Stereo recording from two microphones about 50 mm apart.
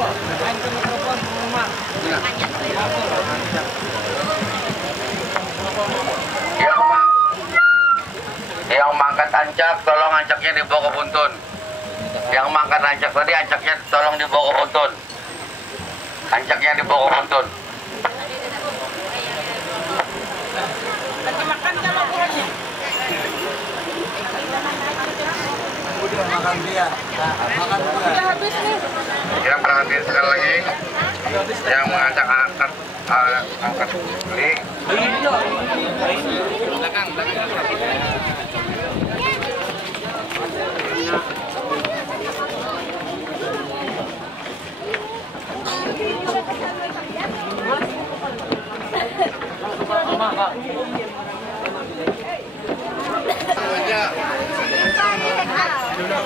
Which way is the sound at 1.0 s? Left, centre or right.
Centre.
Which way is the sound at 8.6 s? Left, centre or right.
Centre.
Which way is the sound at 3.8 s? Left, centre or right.
Right.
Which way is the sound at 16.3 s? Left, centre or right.
Centre.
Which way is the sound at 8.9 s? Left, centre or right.
Centre.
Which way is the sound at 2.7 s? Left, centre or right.
Centre.